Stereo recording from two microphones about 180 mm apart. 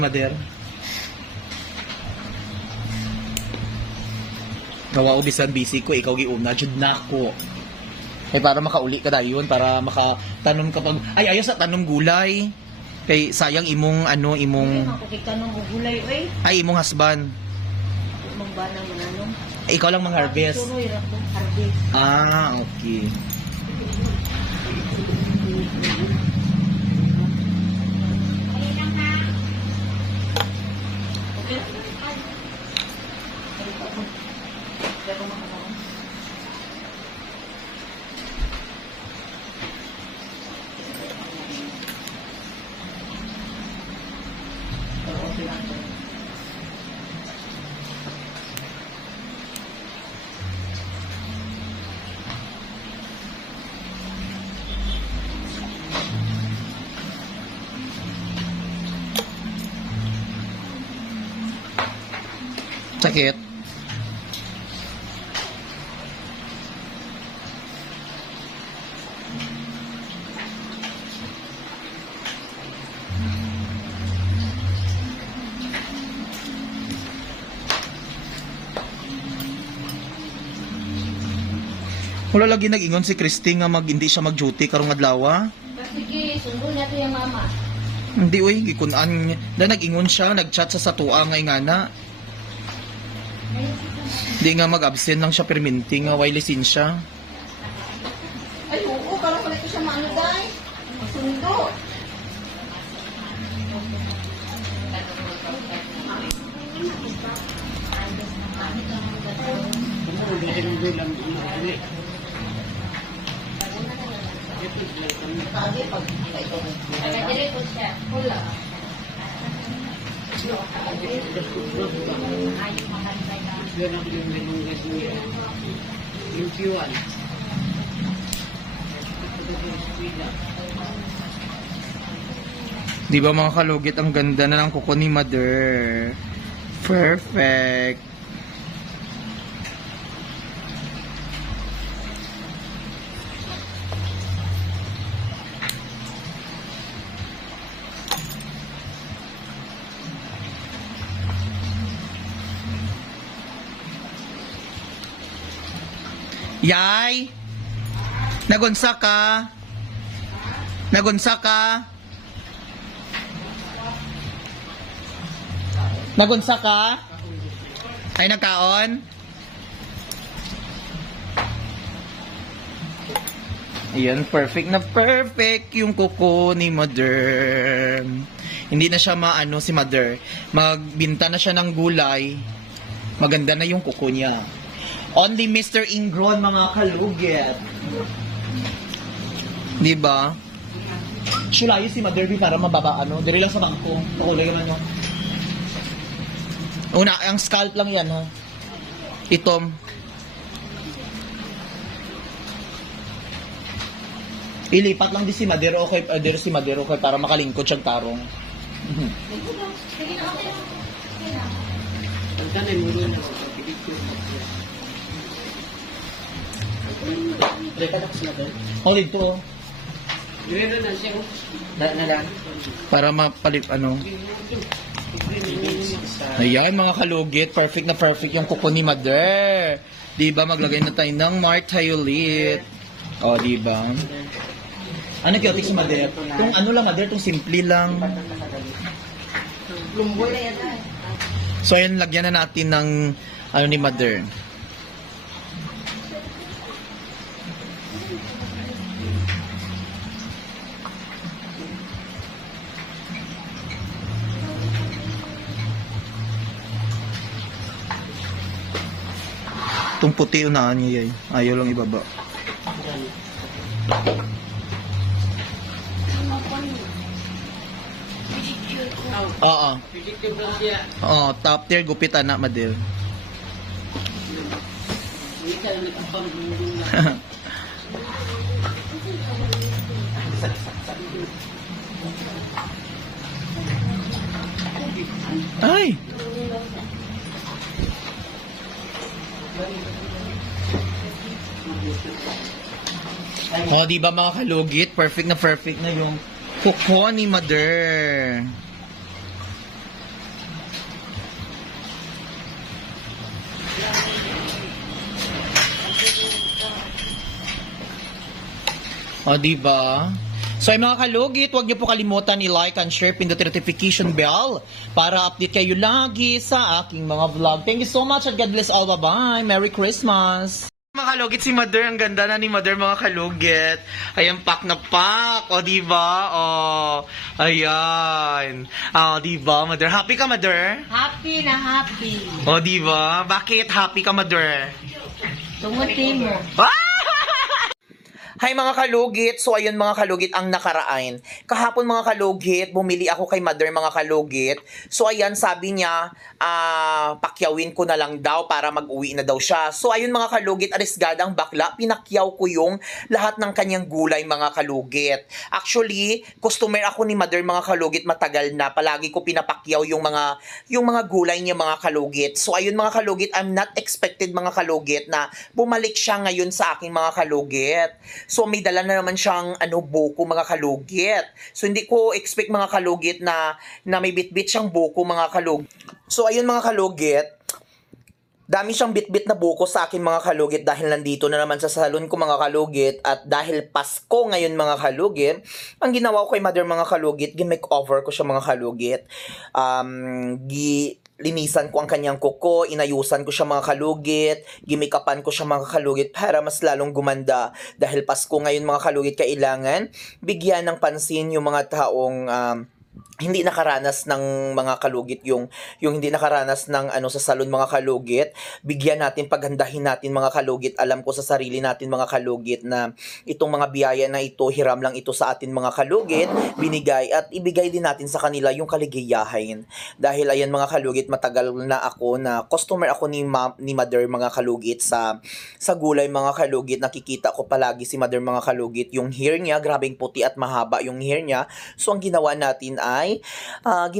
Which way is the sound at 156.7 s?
55° right (ahead or behind).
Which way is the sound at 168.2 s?
60° right (ahead or behind).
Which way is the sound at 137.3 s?
60° right (ahead or behind).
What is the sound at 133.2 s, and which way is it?
A man's voice, 55° right (ahead or behind).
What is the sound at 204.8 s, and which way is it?
A man's voice, 55° right (ahead or behind).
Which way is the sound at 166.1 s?
30° right (ahead or behind).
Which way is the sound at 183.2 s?
50° right (ahead or behind).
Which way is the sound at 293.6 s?
50° right (ahead or behind).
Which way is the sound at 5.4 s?
50° right (ahead or behind).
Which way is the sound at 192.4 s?
40° right (ahead or behind).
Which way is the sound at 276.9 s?
60° right (ahead or behind).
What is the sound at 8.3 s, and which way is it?
A man's voice, 25° right (ahead or behind).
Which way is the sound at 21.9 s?
55° right (ahead or behind).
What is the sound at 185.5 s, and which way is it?
Speech, 55° right (ahead or behind).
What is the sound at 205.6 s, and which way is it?
Speech, 50° right (ahead or behind).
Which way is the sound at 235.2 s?
55° right (ahead or behind).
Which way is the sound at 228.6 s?
25° right (ahead or behind).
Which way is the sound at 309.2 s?
45° right (ahead or behind).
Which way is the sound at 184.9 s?
35° right (ahead or behind).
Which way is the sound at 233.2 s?
40° right (ahead or behind).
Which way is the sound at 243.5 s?
45° right (ahead or behind).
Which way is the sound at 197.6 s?
35° right (ahead or behind).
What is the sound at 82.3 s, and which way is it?
A man's voice, 70° right (ahead or behind).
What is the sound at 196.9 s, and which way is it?
Speech, 55° right (ahead or behind).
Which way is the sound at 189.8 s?
70° right (ahead or behind).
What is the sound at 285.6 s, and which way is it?
Speech, 60° right (ahead or behind).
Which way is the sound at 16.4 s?
65° right (ahead or behind).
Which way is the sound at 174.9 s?
40° right (ahead or behind).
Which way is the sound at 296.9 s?
65° right (ahead or behind).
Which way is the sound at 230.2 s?
60° right (ahead or behind).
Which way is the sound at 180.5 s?
60° right (ahead or behind).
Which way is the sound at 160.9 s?
65° right (ahead or behind).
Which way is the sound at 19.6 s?
70° right (ahead or behind).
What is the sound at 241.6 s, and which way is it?
A man's voice, 45° right (ahead or behind).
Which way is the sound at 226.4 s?
55° right (ahead or behind).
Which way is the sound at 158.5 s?
65° right (ahead or behind).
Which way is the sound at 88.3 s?
70° right (ahead or behind).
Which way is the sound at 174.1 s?
5° right (ahead or behind).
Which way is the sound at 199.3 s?
60° right (ahead or behind).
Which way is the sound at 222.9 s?
60° right (ahead or behind).